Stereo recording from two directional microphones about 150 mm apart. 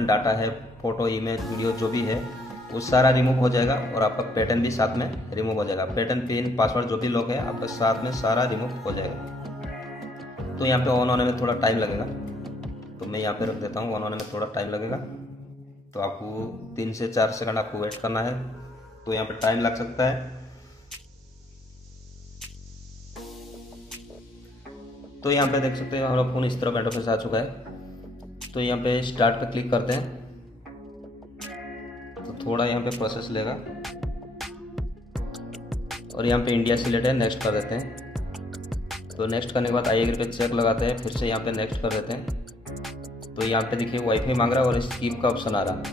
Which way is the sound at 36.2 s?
30° left (ahead or behind).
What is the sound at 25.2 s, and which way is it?
Speech, 25° left (ahead or behind).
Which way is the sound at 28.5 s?
30° left (ahead or behind).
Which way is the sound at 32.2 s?
30° left (ahead or behind).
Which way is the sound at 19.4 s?
20° left (ahead or behind).